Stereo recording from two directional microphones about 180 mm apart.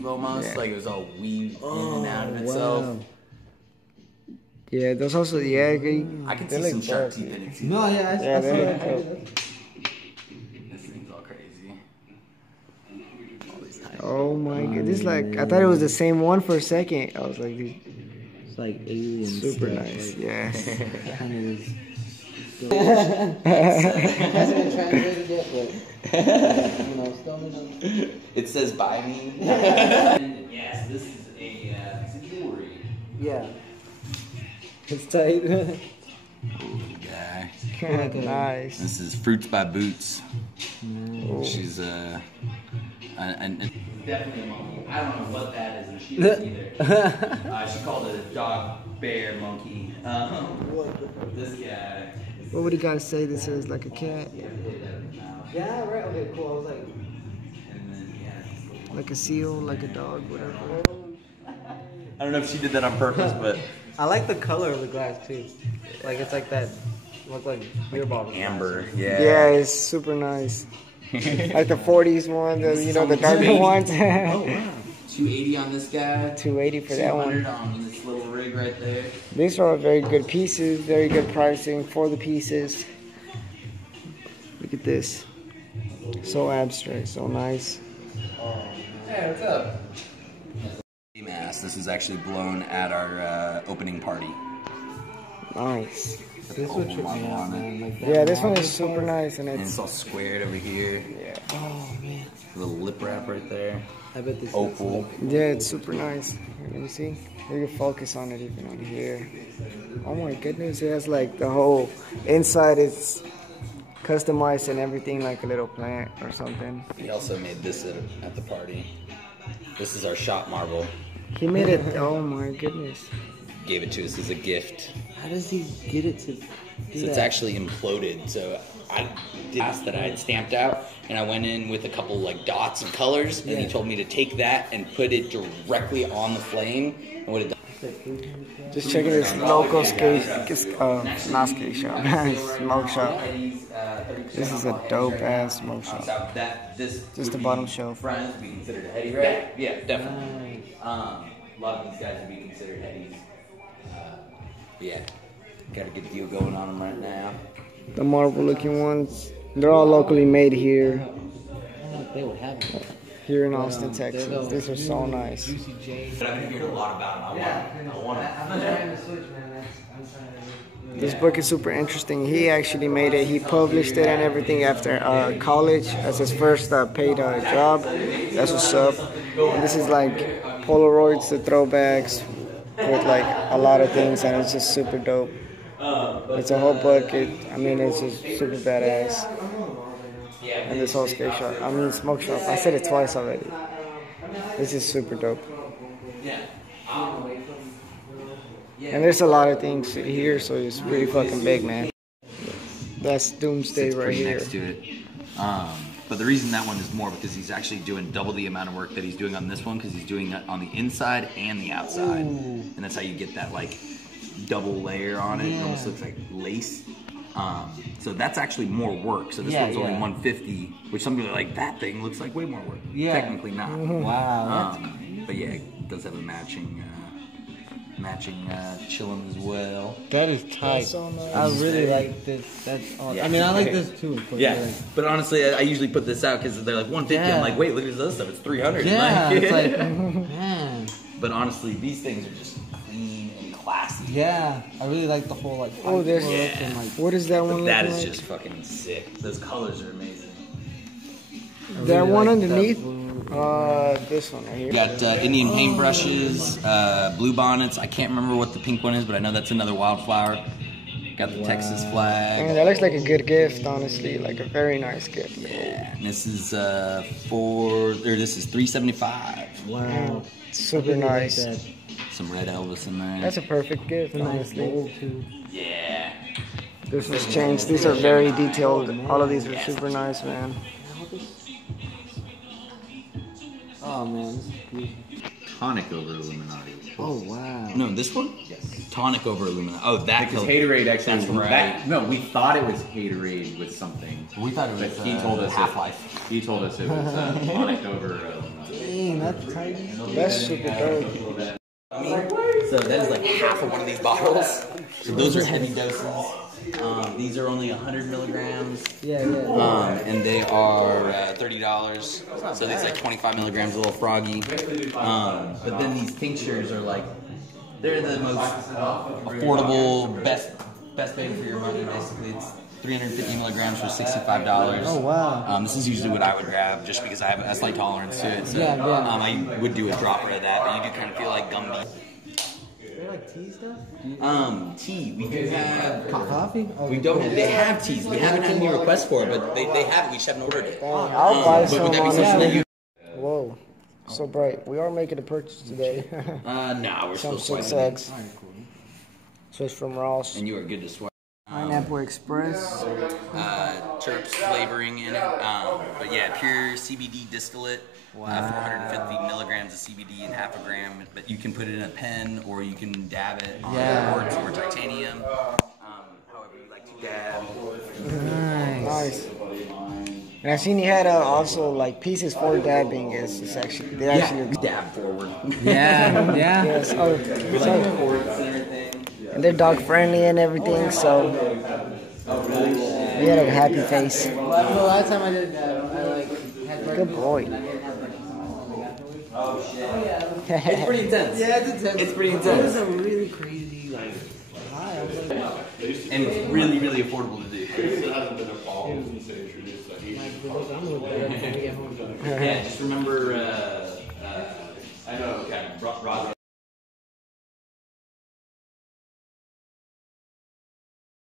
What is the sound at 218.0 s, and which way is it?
Speech, 10° right (ahead or behind).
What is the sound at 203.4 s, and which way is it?
Speech, centre (ahead or behind).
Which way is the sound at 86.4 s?
Centre (ahead or behind).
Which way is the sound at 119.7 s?
45° right (ahead or behind).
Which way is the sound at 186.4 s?
Centre (ahead or behind).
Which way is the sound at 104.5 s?
5° right (ahead or behind).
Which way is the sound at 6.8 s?
20° right (ahead or behind).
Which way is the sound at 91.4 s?
20° right (ahead or behind).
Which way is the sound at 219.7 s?
10° right (ahead or behind).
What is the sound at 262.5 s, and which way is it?
Speech, 5° right (ahead or behind).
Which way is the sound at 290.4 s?
15° right (ahead or behind).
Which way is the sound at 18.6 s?
30° left (ahead or behind).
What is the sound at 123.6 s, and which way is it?
Speech, 40° right (ahead or behind).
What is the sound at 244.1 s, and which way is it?
A man's voice, 35° right (ahead or behind).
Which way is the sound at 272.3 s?
25° right (ahead or behind).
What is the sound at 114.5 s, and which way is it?
Speech, 5° left (ahead or behind).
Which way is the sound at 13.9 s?
10° left (ahead or behind).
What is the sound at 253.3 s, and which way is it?
Speech, centre (ahead or behind).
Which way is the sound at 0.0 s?
20° right (ahead or behind).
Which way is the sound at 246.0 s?
5° right (ahead or behind).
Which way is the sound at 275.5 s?
5° right (ahead or behind).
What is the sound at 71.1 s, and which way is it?
Speech, centre (ahead or behind).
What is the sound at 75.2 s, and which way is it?
A man's voice, 30° right (ahead or behind).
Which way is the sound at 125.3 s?
35° left (ahead or behind).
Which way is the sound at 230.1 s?
40° right (ahead or behind).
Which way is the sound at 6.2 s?
25° right (ahead or behind).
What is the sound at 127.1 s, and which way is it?
Speech, 40° right (ahead or behind).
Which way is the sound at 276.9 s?
Centre (ahead or behind).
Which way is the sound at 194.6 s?
5° right (ahead or behind).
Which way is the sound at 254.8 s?
35° right (ahead or behind).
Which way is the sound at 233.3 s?
35° right (ahead or behind).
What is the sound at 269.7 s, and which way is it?
Speech, 40° left (ahead or behind).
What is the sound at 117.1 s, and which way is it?
Speech, 55° right (ahead or behind).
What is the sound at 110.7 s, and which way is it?
Speech, centre (ahead or behind).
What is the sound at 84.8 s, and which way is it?
Speech, centre (ahead or behind).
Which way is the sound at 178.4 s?
5° left (ahead or behind).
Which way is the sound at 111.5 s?
15° left (ahead or behind).